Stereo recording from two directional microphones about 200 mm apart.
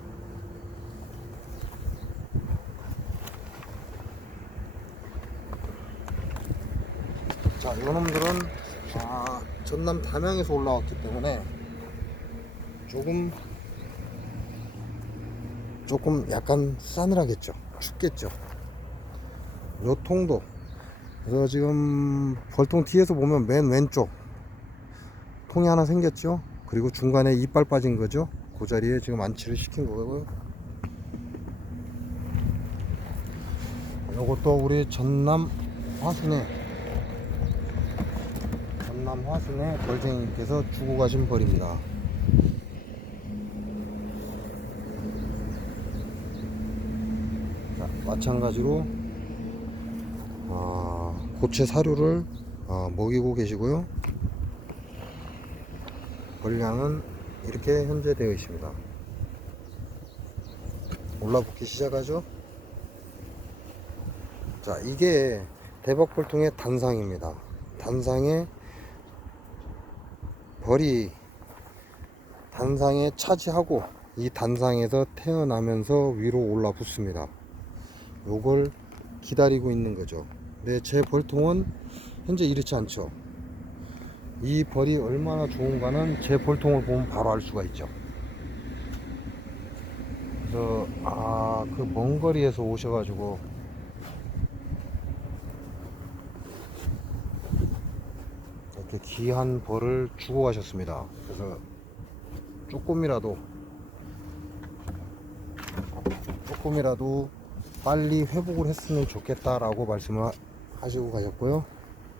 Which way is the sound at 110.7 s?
20° right (ahead or behind).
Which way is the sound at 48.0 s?
25° right (ahead or behind).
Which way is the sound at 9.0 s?
15° left (ahead or behind).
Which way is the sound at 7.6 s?
20° right (ahead or behind).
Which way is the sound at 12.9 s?
50° left (ahead or behind).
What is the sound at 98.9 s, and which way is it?
Speech, 10° right (ahead or behind).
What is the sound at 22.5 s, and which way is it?
Speech, 15° left (ahead or behind).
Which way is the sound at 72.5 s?
15° right (ahead or behind).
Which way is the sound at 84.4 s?
30° right (ahead or behind).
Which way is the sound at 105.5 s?
10° right (ahead or behind).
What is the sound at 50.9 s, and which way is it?
Speech, 5° right (ahead or behind).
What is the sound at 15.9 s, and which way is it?
Speech, 20° left (ahead or behind).